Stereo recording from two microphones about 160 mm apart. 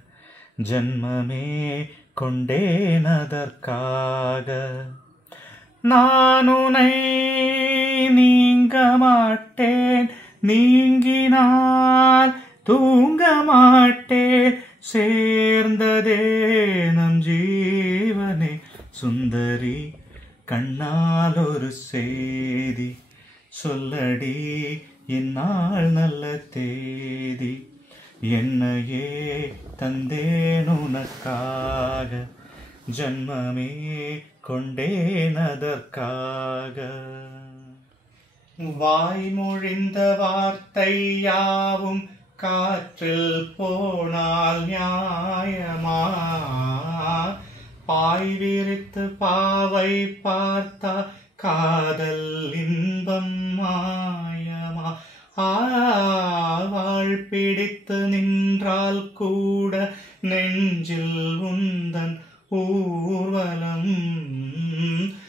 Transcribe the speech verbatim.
ஜன்மமே கொண்டேனதற்காக. நானுனை நீங்க மாட்டேன், நீங்கினால் தூங்க மாட்டேன், சேர்ந்ததே நம் ஜீவனே. சுந்தரி கண்ணால் ஒரு செய்தி சொல்லடி, இந்நாள் நல்ல தேதி. என்னையே தந்தேன் உனக்காக, ஜன்மமே கொண்டேனதற்காக. வாய்மொழிந்த வார்த்தை யாவும் காற்றில் போனால் நியாயமா? பாய் விரித்து பாவை பார்த்தா காதல் இன்பம் மாயமா? ஆள் பிடித்து நின்றால் கூட நெஞ்சில் உந்தன் ஊர்வலம்.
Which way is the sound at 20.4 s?
15° left (ahead or behind).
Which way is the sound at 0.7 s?
15° left (ahead or behind).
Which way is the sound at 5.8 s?
10° left (ahead or behind).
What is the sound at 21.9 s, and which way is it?
Mantra, 15° left (ahead or behind).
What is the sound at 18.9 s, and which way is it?
Speech, 10° left (ahead or behind).